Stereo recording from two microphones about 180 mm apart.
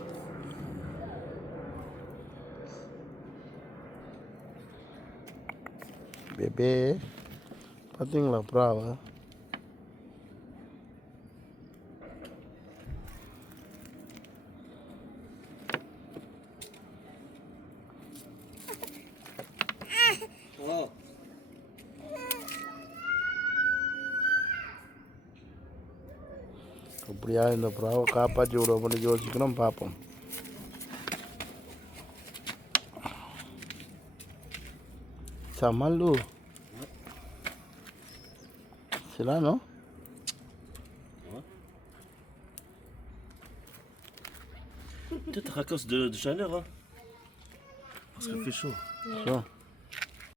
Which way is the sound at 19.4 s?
15° left (ahead or behind).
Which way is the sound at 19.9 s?
60° left (ahead or behind).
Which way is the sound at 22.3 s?
60° left (ahead or behind).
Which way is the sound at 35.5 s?
Centre (ahead or behind).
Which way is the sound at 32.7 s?
5° left (ahead or behind).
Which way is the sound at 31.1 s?
20° left (ahead or behind).